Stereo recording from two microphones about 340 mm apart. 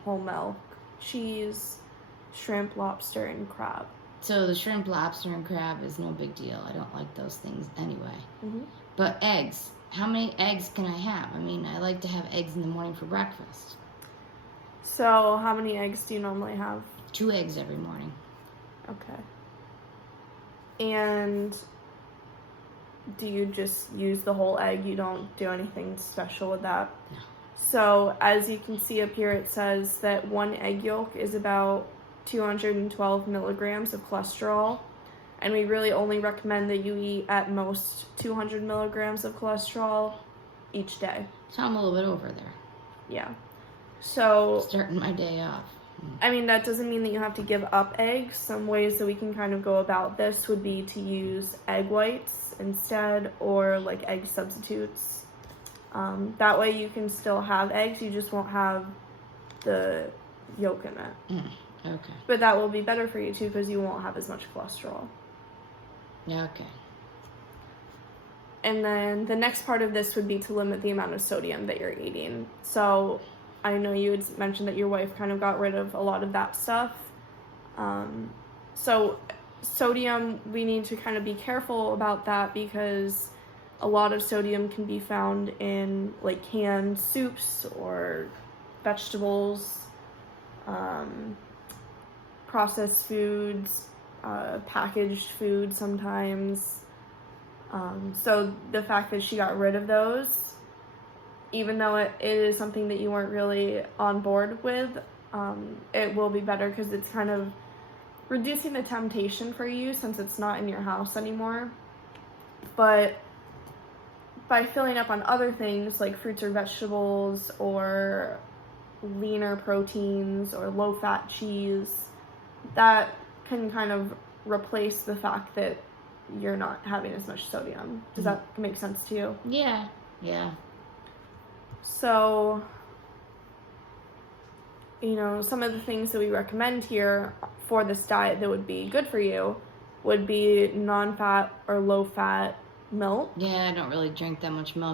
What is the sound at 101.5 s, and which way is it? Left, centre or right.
A woman's voice, centre.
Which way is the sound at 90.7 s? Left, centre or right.
Centre.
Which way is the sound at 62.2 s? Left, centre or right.
Centre.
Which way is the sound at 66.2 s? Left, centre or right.
Centre.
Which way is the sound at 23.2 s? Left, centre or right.
Centre.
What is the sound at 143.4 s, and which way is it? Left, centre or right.
Speech, centre.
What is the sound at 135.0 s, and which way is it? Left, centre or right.
Speech, centre.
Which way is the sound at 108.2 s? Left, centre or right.
Centre.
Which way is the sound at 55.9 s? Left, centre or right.
Centre.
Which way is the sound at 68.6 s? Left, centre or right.
Centre.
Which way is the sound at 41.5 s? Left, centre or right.
Centre.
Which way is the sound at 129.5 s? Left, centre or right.
Centre.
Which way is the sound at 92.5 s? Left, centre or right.
Centre.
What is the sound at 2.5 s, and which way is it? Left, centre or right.
A woman's voice, centre.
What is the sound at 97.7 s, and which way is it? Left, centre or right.
A woman's voice, centre.